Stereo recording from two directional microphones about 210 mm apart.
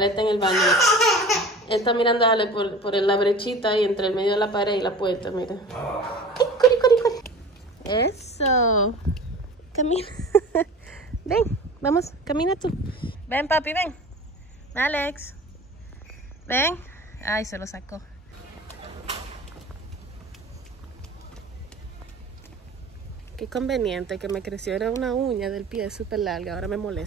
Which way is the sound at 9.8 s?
30° left (ahead or behind).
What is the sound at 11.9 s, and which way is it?
A woman's voice, 15° left (ahead or behind).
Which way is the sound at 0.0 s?
20° left (ahead or behind).